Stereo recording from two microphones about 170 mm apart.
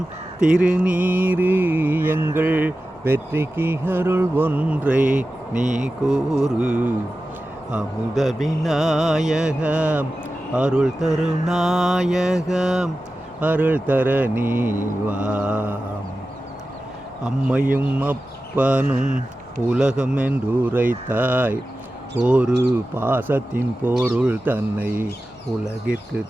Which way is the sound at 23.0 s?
10° right (ahead or behind).